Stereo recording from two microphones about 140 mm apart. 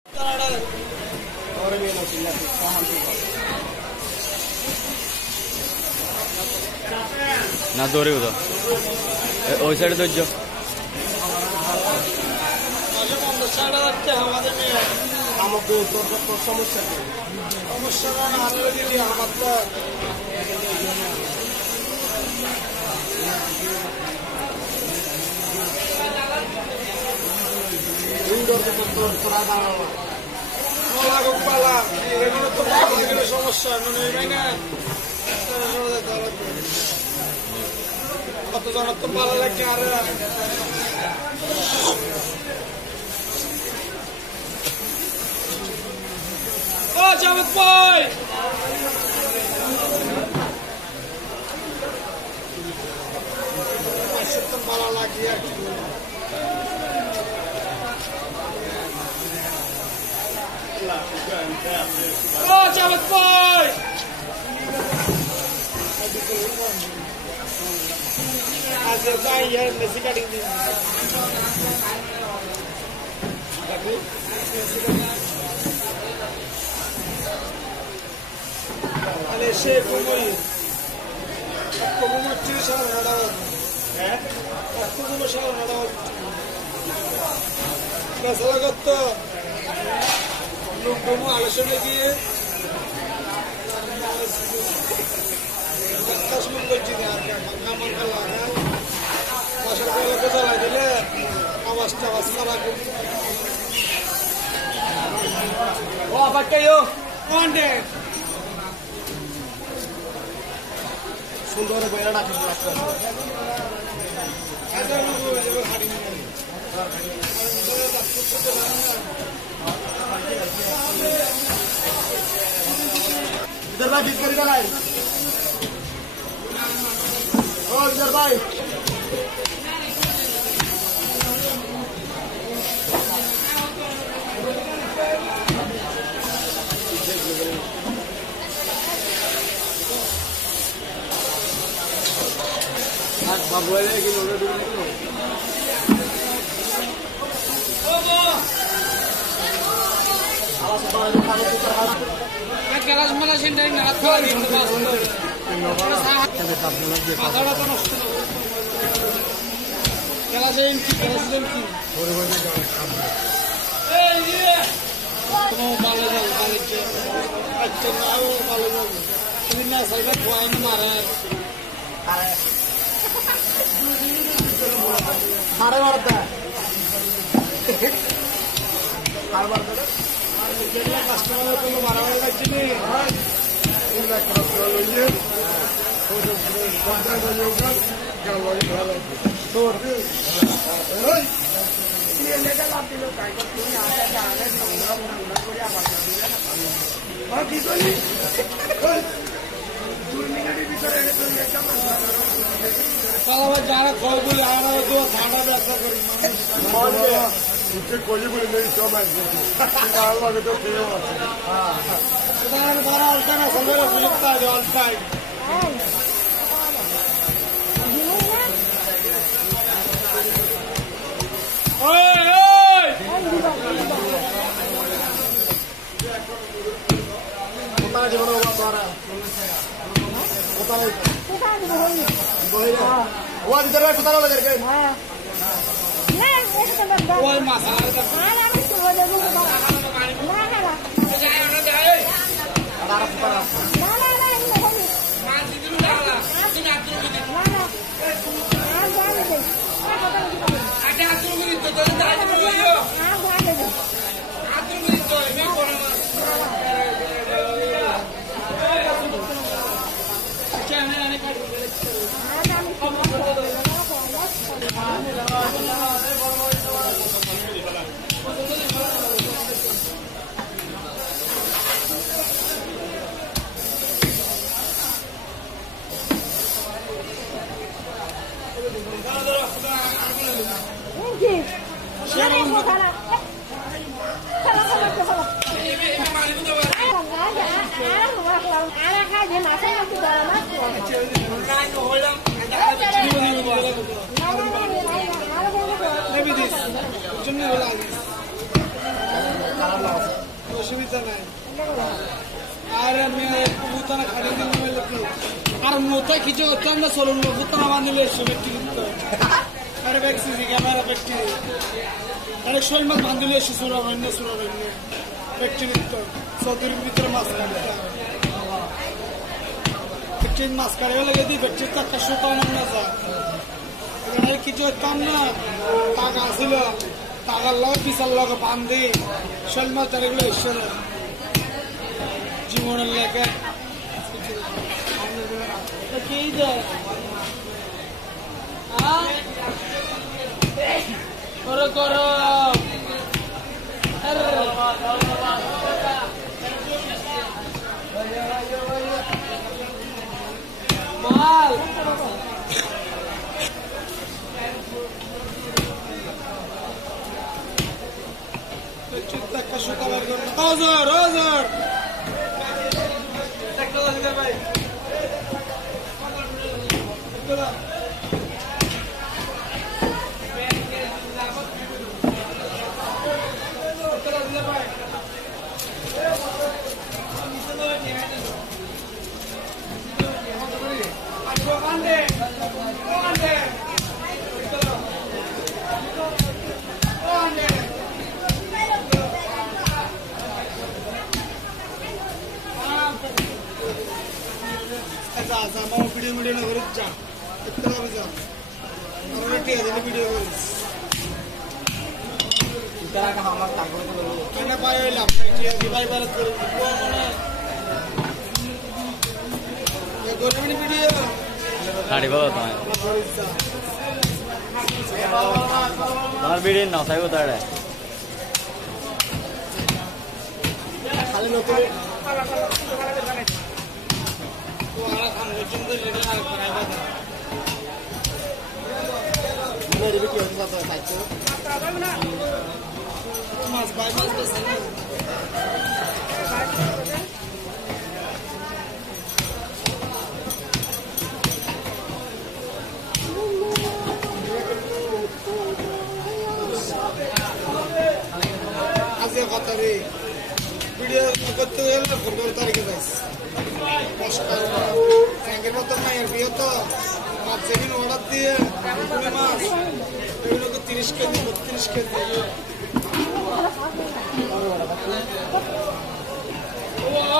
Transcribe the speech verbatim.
না দৌড়ে কোথাও ওই সাইডে ধৈর্য সমস্যা কত জনের তো ভালো লাগে আর ও জামাত ভাই ভালো লাগে আর কি ও জামাত ভাই आज जाए यार मेसी काटिंग दी अरे शेख उमर आपको उमर चीज़ साल नड़ा है आपको उमर साल नड़ा मसाला करते लोग दोनों आलोचना किए कस्मन को जीने आते हैं मंगा मंगा लाना माशा अल्लाह को चला दिले आवाज़ आवाज़ सारा को वो आप क्या यो कौन है सुंदर बेरा डाके लगता है ऐसा लोग जब खाड़ी में इधर बात इस करी डाला है और इधर भाई आज बाबू वाले की लोग दूर निकलो ओ बो आवाज बाहर खाने को चढ़ा क्या कैलाश मला सेंटर में हाथ लगा दी माथाটা তো নষ্ট कैलाश एमपी कैलाश एमपी थोड़े बजे ए ये तो बाले जाओ बाले अच्छा ना वो बाले जाओ तुम ना साइबर पॉइंट मारा अरे मारे मारता मार मारता যেটা কাস্টমার কোনো মারামারি লাগছে না হ্যাঁ এই না কাস্টমার লইয়ে ওটা পুরো বাঁধা গেল ওখান গালবাড়ি ভালো তোর এই ये लेकर लाती लोग काय को तुम्ही आता जाने नंबर नंबर को या बात दिला ना और की तो नहीं दूर निकली भीतर है तो ये क्या मसला साला जाना कोई बोले आ रहा है तो खाना व्यवस्था करी और उसके कोई बोले नहीं तो मैं निकाल लगे तो क्यों हां उधर बारा उल्टा ना समझो फिलिप्ता जो अल्फा ओए ओए कोता जीवन होगा तुम्हारा कोता नहीं कोता नहीं होगी वही ना वो इधर में कोता लगा करके हां ये एक नंबर वो मसाला का हां ना तो वो देखो ना ना जाए ना जाए अरे ना ना ना होगी मां दीदी ना ना Maybe this. Jumni wala this. অসুবিধা নাই। আর আমি কবুতর খাড়ি দিলে বলে কি আর মোটা কিছু চন্দ চলুন কবুতর বাঁধিলে সুবিধা দিতে আরে ব্যাকসি ক্যামেরা পেটি আরে শোল মাছ বাঁধিলে সুরা বন্য সুরা বন্য পেটি দিতে চৌধুরী ভিতরে মাছ কাটে পেটি মাছ কাটে লাগে দি পেটি টাকা সুতা না না যায় এখানে কিছু কাম না টাকা ছিল টাকার লগে পিছার লগে বান্ধি শোল মাছ ধরেগুলো এসে জীবনের লেগে কি যায় করো করো মাল একটা সুতা বের করো হাজার হাজার টেকনোলজি ভাই वीडियो वीडियो ना करो जा इतना भी जा और टीआर ने वीडियो करो इतना का हमारा ताकत तो करो मैंने पाया है लाभ टीआर की भाई बात करो वो मैंने ये गोटे वीडियो गाड़ी बहुत है बार वीडियो ना सही बता रहा है खाली लोग mas vai mais pesado aze khatare video korte gele february tarikhe guys ট্যাঙ্কের মতো মায়ের বিয়ে তো পাঁচ সেকেন্ড অর্ডার দিয়ে মাছ এগুলো তো তিরিশ কেজি বত্রিশ কেজি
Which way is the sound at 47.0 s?
55° right (ahead or behind).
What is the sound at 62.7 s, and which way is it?
A man's voice, 65° right (ahead or behind).